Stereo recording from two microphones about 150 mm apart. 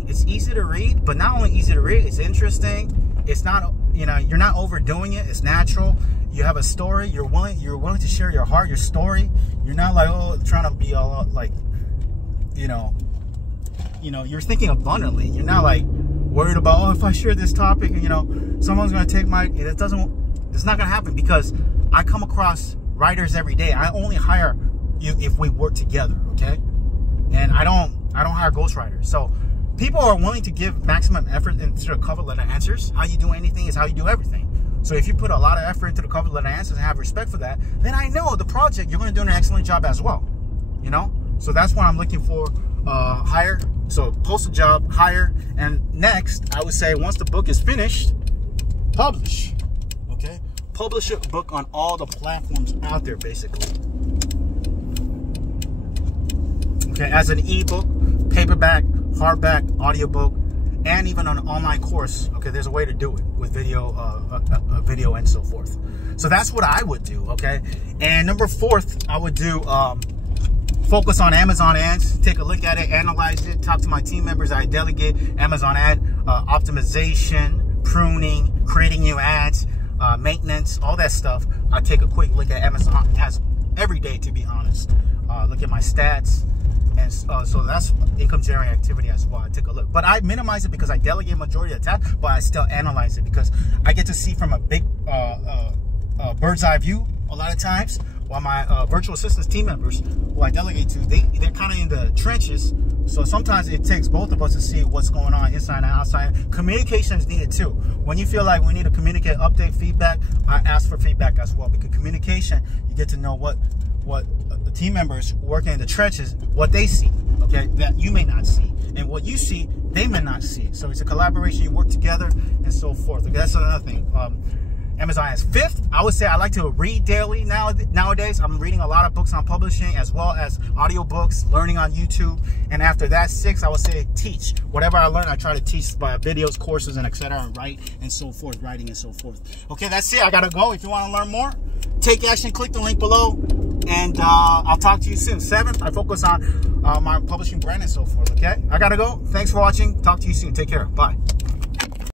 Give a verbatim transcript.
It's easy to read, but not only easy to read, it's interesting. It's not, you know, you're not overdoing it. It's natural. You have a story. You're willing, you're willing to share your heart, your story. You're not like, oh, trying to be all like, you know, you know, you're thinking abundantly. You're not like worried about, oh, if I share this topic, you know, someone's going to take my, it doesn't, it's not going to happen, because I come across writers every day. I only hire you if we work together. Okay. And I don't, I don't hire ghostwriters. So people are willing to give maximum effort into the cover letter answers. How you do anything is how you do everything. So if you put a lot of effort into the cover letter answers and have respect for that, then I know the project, you're going to do an excellent job as well. You know? So that's what I'm looking for. Uh, hire. So post a job, hire. And next, I would say once the book is finished, publish. Okay? Publish a book on all the platforms out there, basically. Okay? As an ebook, paperback, hardback, audiobook, and even an online course. Okay, there's a way to do it with video, uh, a, a video, and so forth. So that's what I would do. Okay, and number fourth, I would do um, focus on Amazon ads. Take a look at it, analyze it, talk to my team members. I delegate Amazon ad uh, optimization, pruning, creating new ads, uh, maintenance, all that stuff. I take a quick look at Amazon ads every day, to be honest. Uh, look at my stats. And uh, so that's income generating activity as well. I take a look, but I minimize it because I delegate majority of the tasks, but I still analyze it because I get to see from a big uh, uh, uh, bird's eye view a lot of times. While my uh, virtual assistants team members, who I delegate to, they they're kind of in the trenches. So sometimes it takes both of us to see what's going on inside and outside. Communication is needed too. When you feel like we need to communicate, update, feedback, I ask for feedback as well, because communication, you get to know what. what the team members working in the trenches, what they see, okay, that you may not see, and what you see, they may not see. So it's a collaboration, you work together, and so forth. Okay, that's another thing. Um, Amazon has fifth. I would say I like to read daily now. Nowadays, I'm reading a lot of books on publishing as well as audiobooks, learning on YouTube. And after that, six, I would say teach. Whatever I learn, I try to teach by videos, courses, and et cetera, and write and so forth, writing and so forth. Okay, that's it. I gotta go. If you want to learn more, take action. Click the link below. And uh, I'll talk to you soon. Seventh, I focus on uh, my publishing brand and so forth, okay? I gotta go. Thanks for watching. Talk to you soon. Take care. Bye.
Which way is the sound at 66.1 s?
20° left (ahead or behind).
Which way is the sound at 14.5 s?
20° left (ahead or behind).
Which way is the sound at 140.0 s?
30° left (ahead or behind).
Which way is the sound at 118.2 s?
25° left (ahead or behind).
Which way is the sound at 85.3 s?
20° left (ahead or behind).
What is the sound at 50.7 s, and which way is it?
Speech, 15° left (ahead or behind).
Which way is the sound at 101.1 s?
20° left (ahead or behind).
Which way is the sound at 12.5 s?
20° left (ahead or behind).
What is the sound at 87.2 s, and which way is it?
Speech, 20° left (ahead or behind).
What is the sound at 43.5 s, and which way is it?
Speech, 20° left (ahead or behind).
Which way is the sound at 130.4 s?
20° left (ahead or behind).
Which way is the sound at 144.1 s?
30° left (ahead or behind).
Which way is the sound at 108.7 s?
25° left (ahead or behind).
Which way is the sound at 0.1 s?
20° left (ahead or behind).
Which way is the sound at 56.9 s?
20° left (ahead or behind).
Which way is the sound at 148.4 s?
20° left (ahead or behind).